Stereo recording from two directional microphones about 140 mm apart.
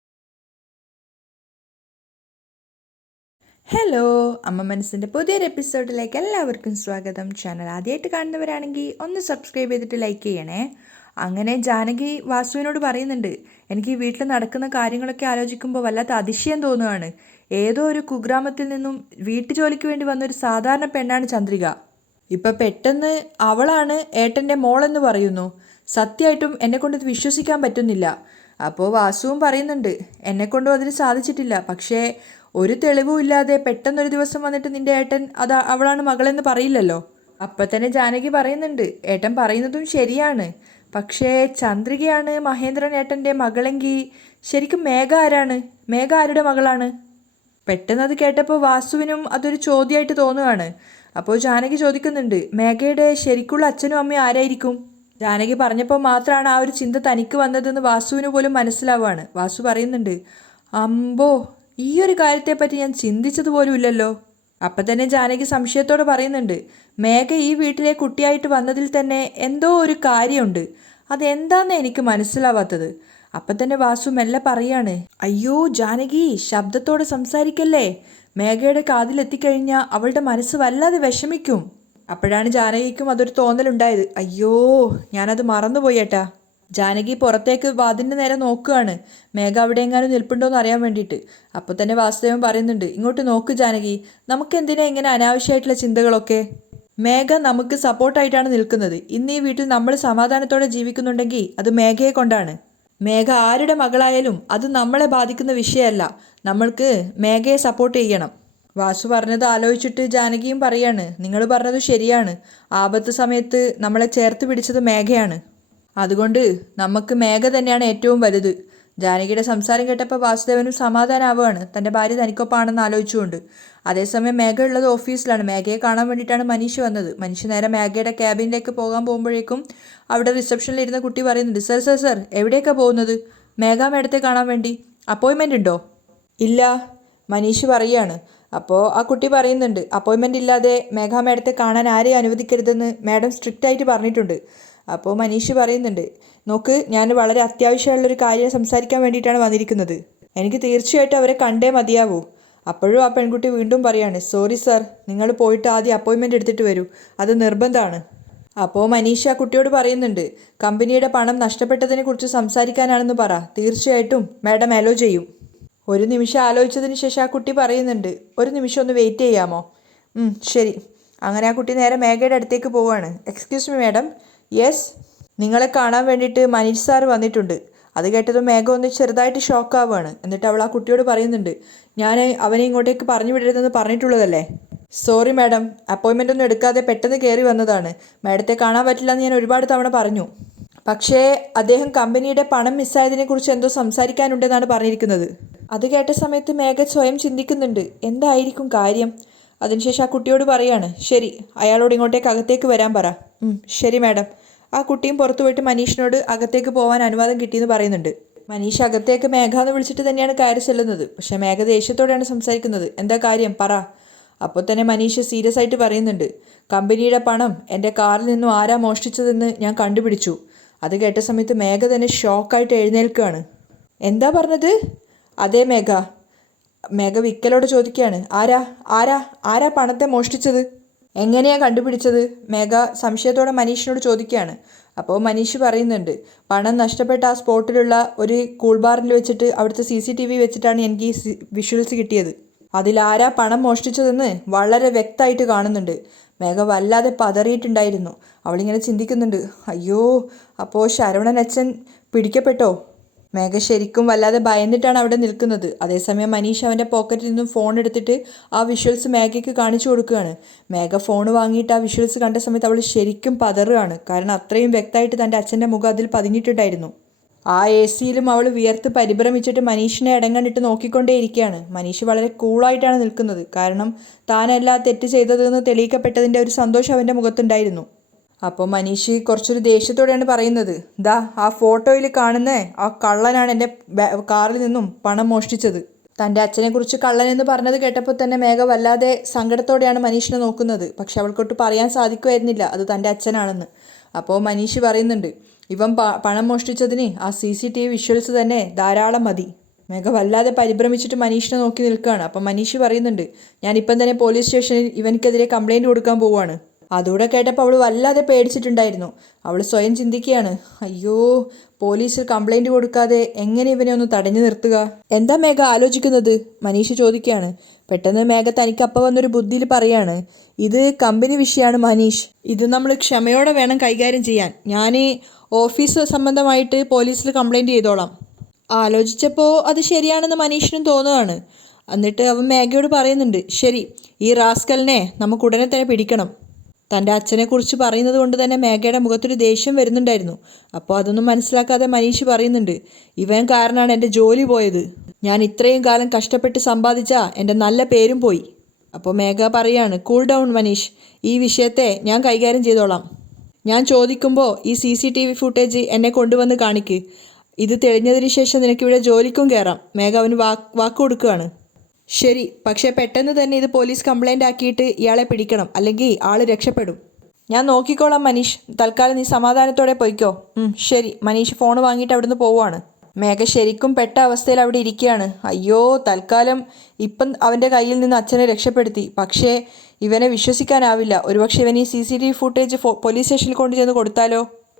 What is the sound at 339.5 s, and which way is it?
A woman's voice, 40° left (ahead or behind).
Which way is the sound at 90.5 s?
35° left (ahead or behind).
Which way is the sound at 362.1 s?
90° left.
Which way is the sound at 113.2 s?
40° left (ahead or behind).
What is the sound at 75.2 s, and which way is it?
A woman's voice, 45° left (ahead or behind).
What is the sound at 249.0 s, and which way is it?
Speech, 25° left (ahead or behind).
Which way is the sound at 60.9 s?
15° left (ahead or behind).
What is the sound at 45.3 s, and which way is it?
A woman's voice, 30° left (ahead or behind).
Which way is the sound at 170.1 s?
30° left (ahead or behind).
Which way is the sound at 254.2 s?
30° left (ahead or behind).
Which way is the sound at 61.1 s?
35° left (ahead or behind).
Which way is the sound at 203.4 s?
30° left (ahead or behind).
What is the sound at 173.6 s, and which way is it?
A woman's voice, 5° left (ahead or behind).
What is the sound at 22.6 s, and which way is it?
A woman's voice, 45° left (ahead or behind).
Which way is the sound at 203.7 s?
45° left (ahead or behind).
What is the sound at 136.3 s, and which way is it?
A woman's voice, 45° left (ahead or behind).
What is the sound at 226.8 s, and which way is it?
A woman's voice, 35° left (ahead or behind).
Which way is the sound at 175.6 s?
35° left (ahead or behind).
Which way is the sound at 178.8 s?
30° left (ahead or behind).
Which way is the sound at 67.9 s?
35° left (ahead or behind).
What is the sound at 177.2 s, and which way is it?
A woman's voice, 5° left (ahead or behind).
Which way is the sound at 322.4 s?
40° left (ahead or behind).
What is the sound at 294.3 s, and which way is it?
Speech, 30° left (ahead or behind).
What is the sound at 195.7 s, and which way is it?
Speech, 35° left (ahead or behind).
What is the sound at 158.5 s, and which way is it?
A woman's voice, 45° left (ahead or behind).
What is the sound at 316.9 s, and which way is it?
A woman's voice, 35° left (ahead or behind).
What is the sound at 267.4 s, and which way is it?
Speech, 35° left (ahead or behind).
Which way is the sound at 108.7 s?
40° left (ahead or behind).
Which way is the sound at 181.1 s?
40° left (ahead or behind).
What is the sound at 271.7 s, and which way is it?
A woman's voice, 40° left (ahead or behind).